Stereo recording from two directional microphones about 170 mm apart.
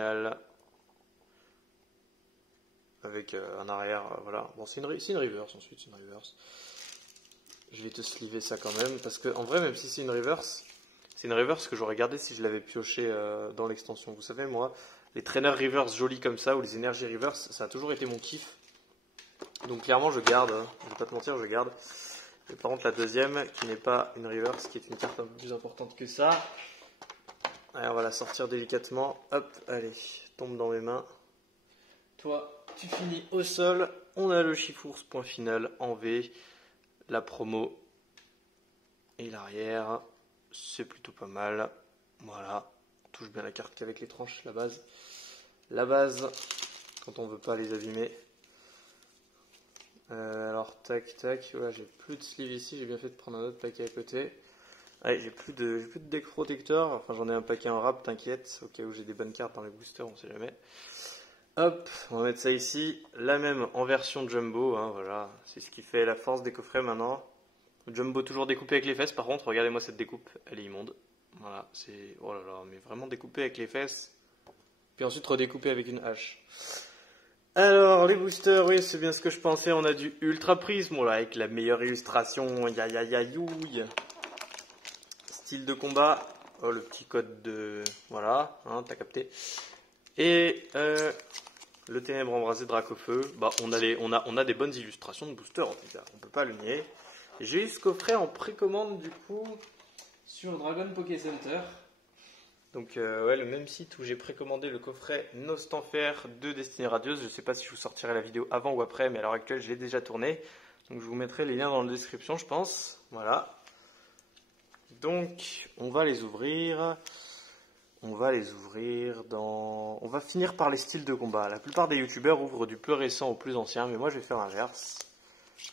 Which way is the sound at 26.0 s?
55° right (ahead or behind).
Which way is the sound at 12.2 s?
20° right (ahead or behind).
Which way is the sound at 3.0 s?
25° right (ahead or behind).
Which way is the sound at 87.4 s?
5° left (ahead or behind).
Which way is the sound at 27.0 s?
25° right (ahead or behind).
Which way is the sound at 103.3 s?
50° left (ahead or behind).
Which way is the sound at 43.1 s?
5° right (ahead or behind).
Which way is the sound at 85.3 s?
20° right (ahead or behind).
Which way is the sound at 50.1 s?
20° right (ahead or behind).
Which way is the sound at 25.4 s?
40° right (ahead or behind).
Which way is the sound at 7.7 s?
30° right (ahead or behind).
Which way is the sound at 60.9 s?
20° right (ahead or behind).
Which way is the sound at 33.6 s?
25° right (ahead or behind).